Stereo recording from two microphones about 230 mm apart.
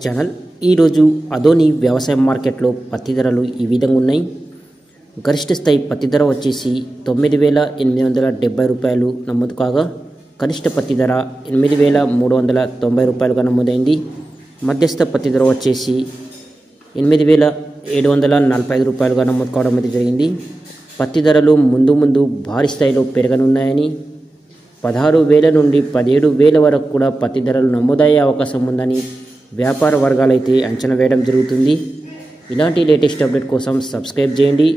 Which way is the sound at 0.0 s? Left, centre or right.
Centre.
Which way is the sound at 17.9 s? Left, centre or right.
Centre.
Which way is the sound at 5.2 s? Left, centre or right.
Centre.